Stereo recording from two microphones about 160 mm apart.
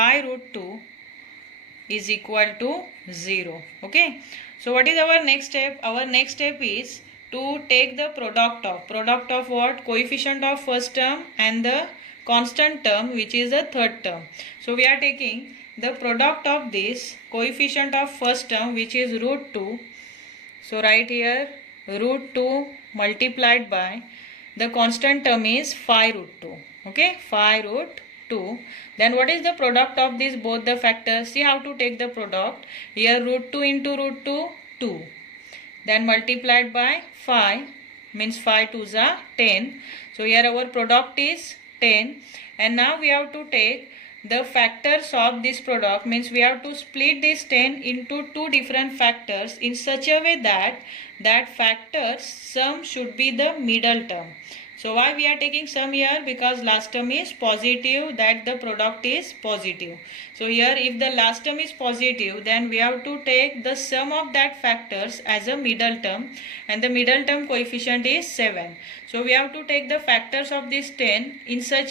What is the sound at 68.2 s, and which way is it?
A woman's voice, 60° left (ahead or behind).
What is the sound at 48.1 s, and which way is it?
A woman's voice, 70° left (ahead or behind).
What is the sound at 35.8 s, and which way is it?
Speech, 75° left (ahead or behind).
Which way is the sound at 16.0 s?
55° left (ahead or behind).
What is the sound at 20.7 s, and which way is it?
Speech, 85° left.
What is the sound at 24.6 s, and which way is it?
Speech, 75° left (ahead or behind).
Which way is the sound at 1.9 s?
65° left (ahead or behind).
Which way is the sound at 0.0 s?
55° left (ahead or behind).